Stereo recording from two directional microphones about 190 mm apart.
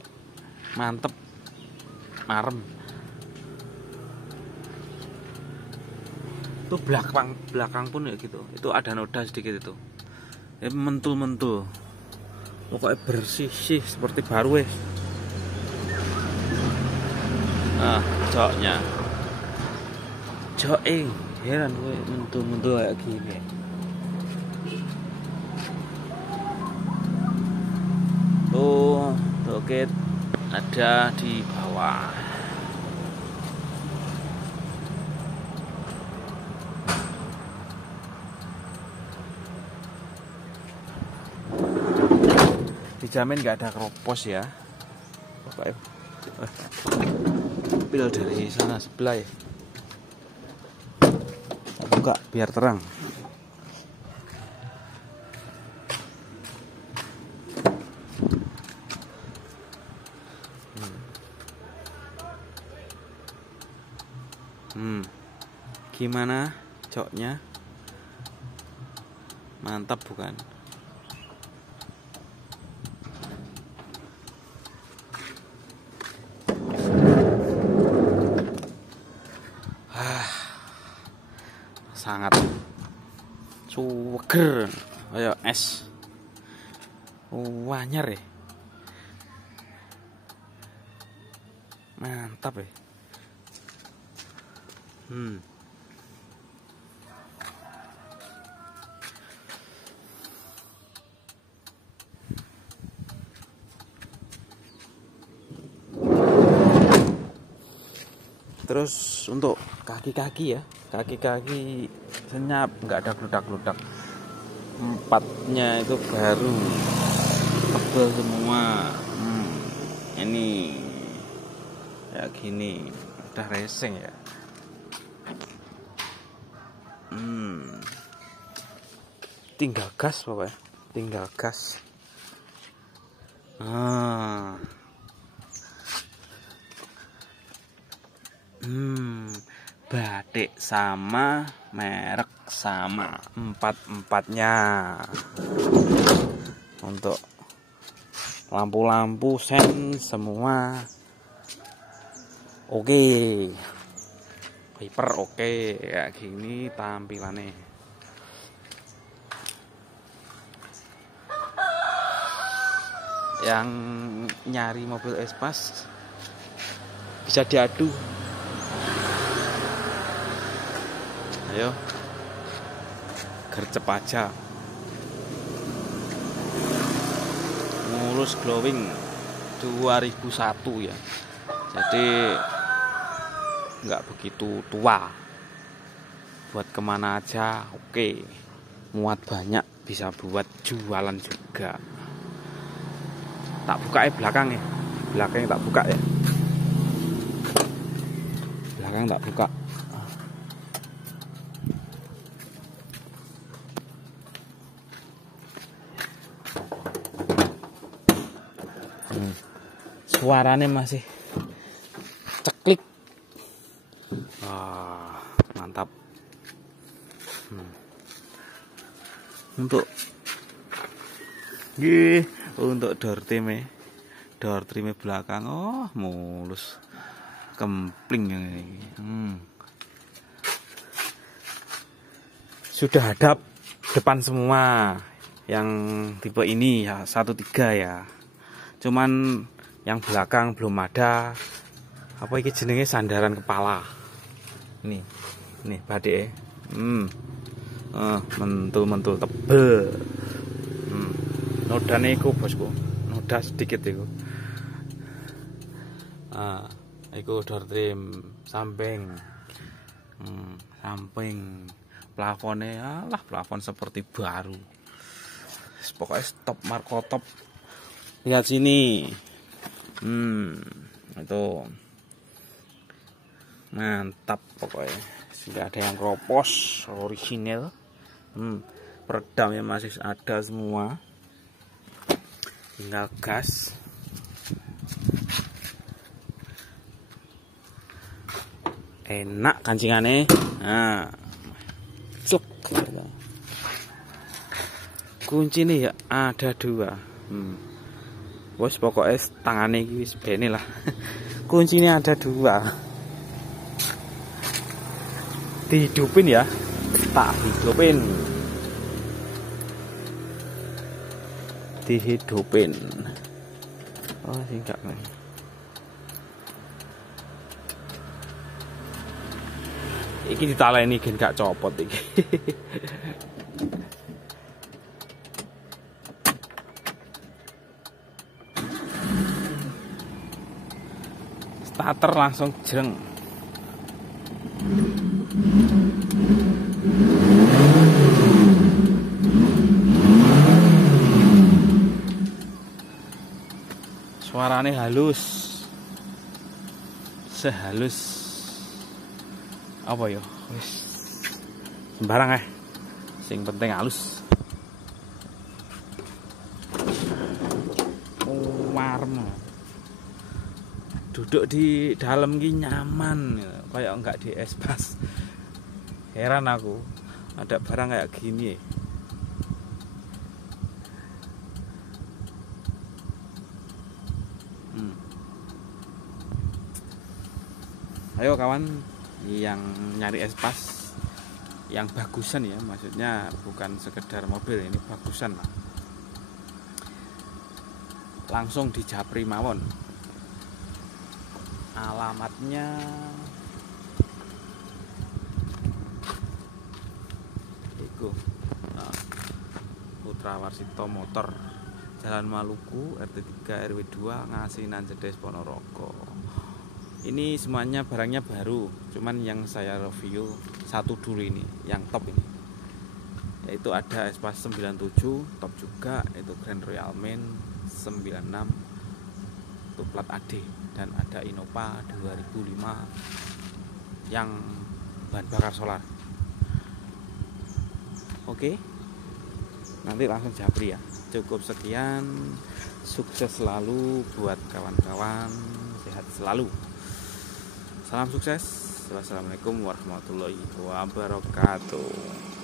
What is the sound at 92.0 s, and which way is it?
Speech, 5° right (ahead or behind).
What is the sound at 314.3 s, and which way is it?
Speech, 5° left (ahead or behind).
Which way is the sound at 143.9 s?
5° left (ahead or behind).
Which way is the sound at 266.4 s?
15° right (ahead or behind).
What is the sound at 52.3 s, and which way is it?
Speech, centre (ahead or behind).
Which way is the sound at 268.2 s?
25° left (ahead or behind).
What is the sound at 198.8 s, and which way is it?
Speech, 35° left (ahead or behind).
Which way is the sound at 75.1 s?
65° right (ahead or behind).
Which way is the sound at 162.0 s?
10° left (ahead or behind).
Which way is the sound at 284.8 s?
55° right (ahead or behind).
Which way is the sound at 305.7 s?
10° left (ahead or behind).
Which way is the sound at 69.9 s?
5° right (ahead or behind).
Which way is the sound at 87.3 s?
5° right (ahead or behind).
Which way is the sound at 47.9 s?
5° right (ahead or behind).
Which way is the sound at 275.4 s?
15° left (ahead or behind).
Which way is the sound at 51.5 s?
25° left (ahead or behind).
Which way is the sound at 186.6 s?
10° left (ahead or behind).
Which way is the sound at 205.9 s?
65° right (ahead or behind).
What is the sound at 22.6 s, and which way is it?
Speech, 45° left (ahead or behind).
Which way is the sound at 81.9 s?
Centre (ahead or behind).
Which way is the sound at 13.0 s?
45° right (ahead or behind).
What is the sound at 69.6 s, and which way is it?
Speech, 5° right (ahead or behind).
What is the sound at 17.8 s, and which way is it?
Speech, centre (ahead or behind).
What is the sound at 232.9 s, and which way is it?
Speech, 15° left (ahead or behind).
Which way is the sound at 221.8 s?
Centre (ahead or behind).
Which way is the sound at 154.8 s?
Centre (ahead or behind).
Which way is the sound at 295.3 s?
5° left (ahead or behind).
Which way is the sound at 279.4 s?
15° left (ahead or behind).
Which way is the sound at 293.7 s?
60° right (ahead or behind).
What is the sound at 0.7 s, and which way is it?
A man's voice, 5° left (ahead or behind).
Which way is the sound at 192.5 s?
Centre (ahead or behind).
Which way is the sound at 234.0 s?
10° right (ahead or behind).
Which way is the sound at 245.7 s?
15° right (ahead or behind).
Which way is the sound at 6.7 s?
25° right (ahead or behind).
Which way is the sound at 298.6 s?
10° left (ahead or behind).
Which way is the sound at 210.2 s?
40° left (ahead or behind).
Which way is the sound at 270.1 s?
15° left (ahead or behind).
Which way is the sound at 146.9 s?
15° left (ahead or behind).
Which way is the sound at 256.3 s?
25° right (ahead or behind).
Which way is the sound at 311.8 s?
10° left (ahead or behind).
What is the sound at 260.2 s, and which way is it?
Speech, 10° right (ahead or behind).